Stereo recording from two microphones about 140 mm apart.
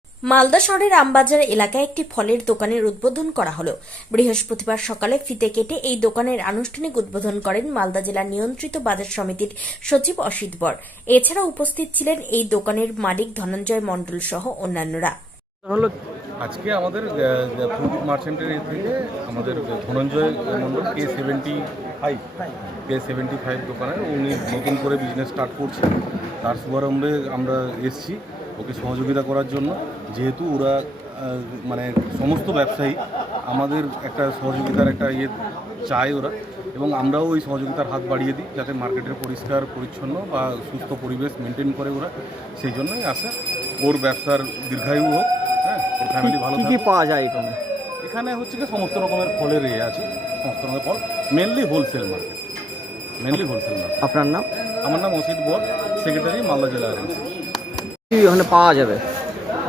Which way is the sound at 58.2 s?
5° right (ahead or behind).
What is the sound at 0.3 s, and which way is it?
A woman's voice, 10° left (ahead or behind).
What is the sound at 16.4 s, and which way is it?
A man's voice, 10° right (ahead or behind).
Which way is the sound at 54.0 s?
25° right (ahead or behind).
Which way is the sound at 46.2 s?
25° right (ahead or behind).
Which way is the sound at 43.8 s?
5° right (ahead or behind).